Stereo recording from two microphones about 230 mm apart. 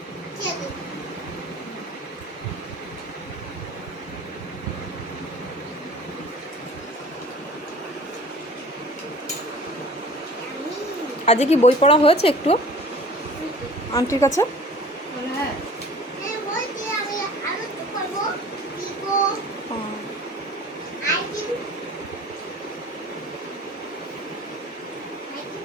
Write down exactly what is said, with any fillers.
আজকে কি বই পড়া হয়েছে একটু আন্টির কাছে?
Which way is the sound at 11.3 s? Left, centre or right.
Left.